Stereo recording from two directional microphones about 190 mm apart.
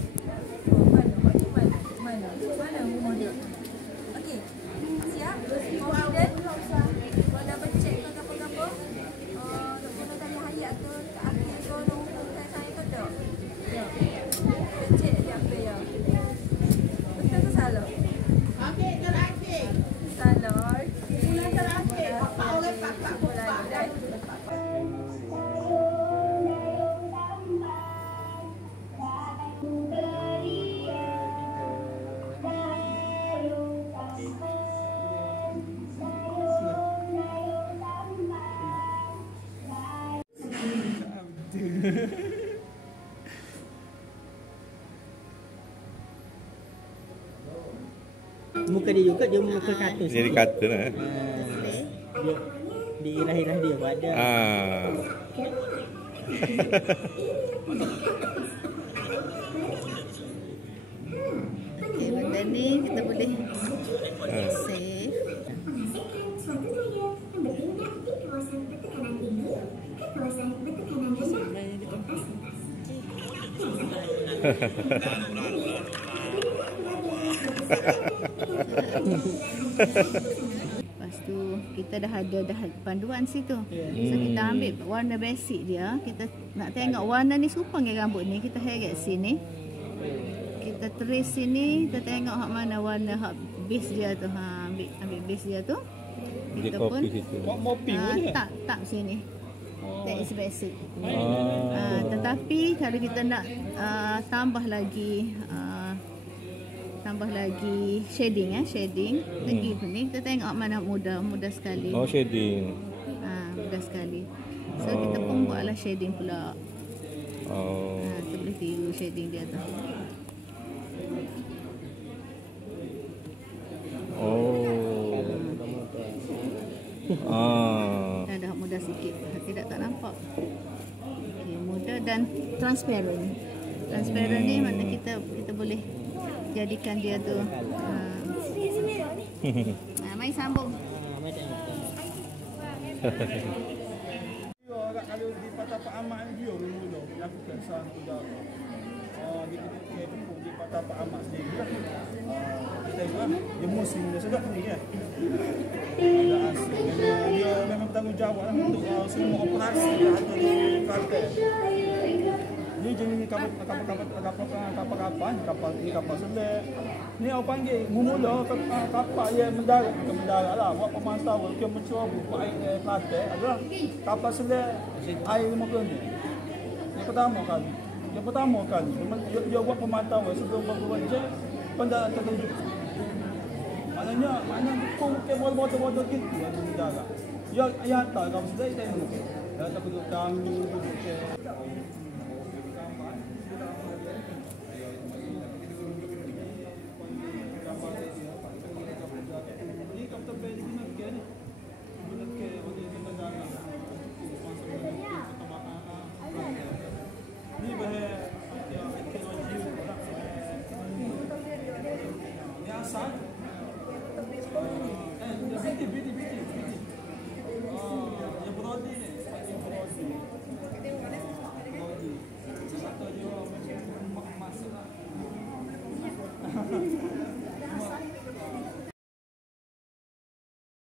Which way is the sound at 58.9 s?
10° left (ahead or behind).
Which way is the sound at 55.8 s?
10° left (ahead or behind).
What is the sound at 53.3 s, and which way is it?
A woman's voice, 30° right (ahead or behind).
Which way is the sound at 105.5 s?
10° right (ahead or behind).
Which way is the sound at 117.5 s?
Centre (ahead or behind).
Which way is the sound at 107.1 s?
5° right (ahead or behind).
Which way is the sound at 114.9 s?
5° right (ahead or behind).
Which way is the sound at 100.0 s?
15° right (ahead or behind).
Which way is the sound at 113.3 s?
5° right (ahead or behind).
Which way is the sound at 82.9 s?
10° right (ahead or behind).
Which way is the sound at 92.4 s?
10° right (ahead or behind).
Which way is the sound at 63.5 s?
15° left (ahead or behind).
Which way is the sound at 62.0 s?
70° left (ahead or behind).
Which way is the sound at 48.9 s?
35° right (ahead or behind).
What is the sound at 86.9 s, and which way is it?
Speech, 5° right (ahead or behind).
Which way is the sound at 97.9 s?
10° right (ahead or behind).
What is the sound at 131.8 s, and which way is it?
Speech, centre (ahead or behind).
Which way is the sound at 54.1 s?
10° left (ahead or behind).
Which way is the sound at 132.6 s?
15° right (ahead or behind).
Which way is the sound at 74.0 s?
10° left (ahead or behind).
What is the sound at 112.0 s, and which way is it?
A man's voice, 10° left (ahead or behind).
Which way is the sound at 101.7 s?
10° right (ahead or behind).